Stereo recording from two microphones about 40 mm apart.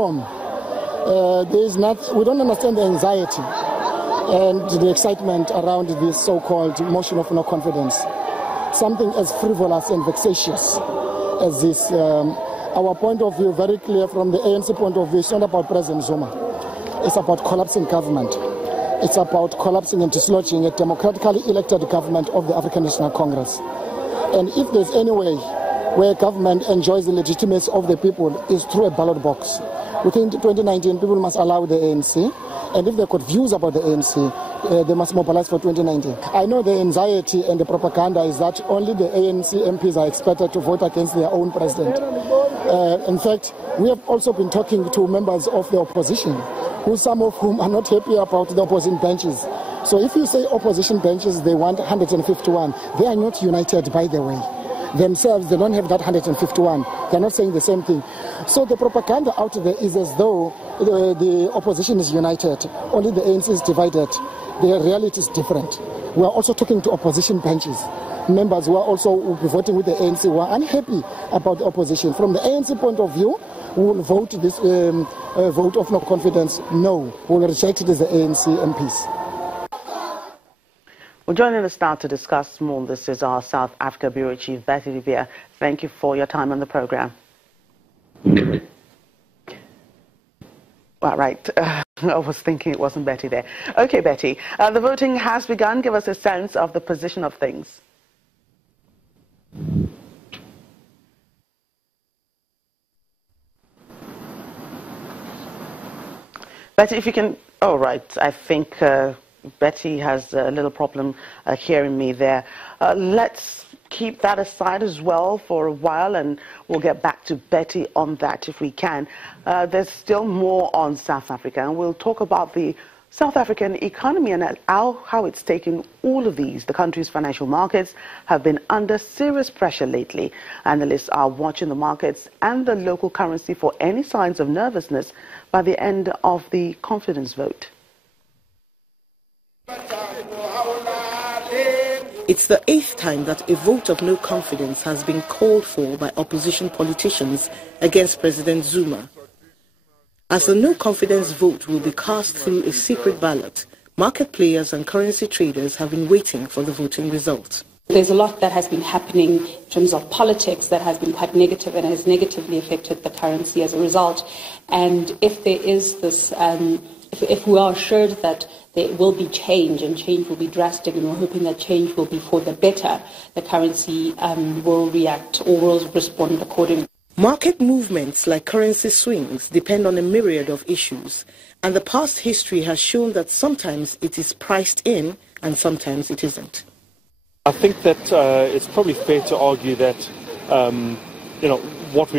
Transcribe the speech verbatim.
Uh, there is not, we don't understand the anxiety and the excitement around this so-called motion of no confidence. Something as frivolous and vexatious as this. Um, our point of view, very clear from the A N C point of view, it's not about President Zuma. It's about collapsing government. It's about collapsing and dislodging a democratically elected government of the African National Congress. And if there's any way where government enjoys the legitimacy of the people, is through a ballot box. Within twenty nineteen, people must allow the A N C, and if they've got views about the A N C, uh, they must mobilize for twenty nineteen. I know the anxiety and the propaganda is that only the A N C M Ps are expected to vote against their own president. Uh, in fact, we have also been talking to members of the opposition, who some of whom are not happy about the opposition benches. So if you say opposition benches, they want one hundred fifty-one, they are not united, by the way. Themselves, they don't have that one hundred fifty-one. They're not saying the same thing. So the propaganda out there is as though the, the opposition is united, only the A N C is divided. The reality is different. We are also talking to opposition benches. Members who are also voting with the A N C who are unhappy about the opposition. From the A N C point of view, we will vote this um, uh, vote of no confidence. No, we will reject it as the A N C M Ps. Well, joining us now to discuss more, this is our South Africa Bureau Chief, Betty de Beer. Thank you for your time on the program. Well, right. Uh, I was thinking it wasn't Betty there. Okay, Betty. Uh, the voting has begun. Give us a sense of the position of things. Betty, if you can... Oh, right. I think... Uh, Betty has a little problem uh, hearing me there. Uh, let's keep that aside as well for a while, and we'll get back to Betty on that if we can. Uh, there's still more on South Africa, and we'll talk about the South African economy and how, how it's taken all of these. The country's financial markets have been under serious pressure lately. Analysts are watching the markets and the local currency for any signs of nervousness by the end of the confidence vote. It's the eighth time that a vote of no confidence has been called for by opposition politicians against President Zuma. As the no confidence vote will be cast through a secret ballot, market players and currency traders have been waiting for the voting result. There's a lot that has been happening in terms of politics that has been quite negative and has negatively affected the currency as a result. And if there is this, um, if, if we are assured that there will be change, and change will be drastic, and we're hoping that change will be for the better, the currency um, will react or will respond accordingly. Market movements like currency swings depend on a myriad of issues, and the past history has shown that sometimes it is priced in and sometimes it isn't. I think that uh, it's probably fair to argue that um, you know, what we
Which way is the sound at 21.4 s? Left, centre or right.
Right.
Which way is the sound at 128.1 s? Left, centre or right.
Right.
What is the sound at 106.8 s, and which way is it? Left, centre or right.
Speech, right.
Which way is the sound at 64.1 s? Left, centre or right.
Right.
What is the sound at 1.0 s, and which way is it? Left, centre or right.
Speech, right.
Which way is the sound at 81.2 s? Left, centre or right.
Right.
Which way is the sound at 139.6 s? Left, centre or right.
Right.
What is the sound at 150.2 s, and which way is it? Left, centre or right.
Speech, right.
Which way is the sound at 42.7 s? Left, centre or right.
Right.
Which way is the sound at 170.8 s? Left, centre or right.
Right.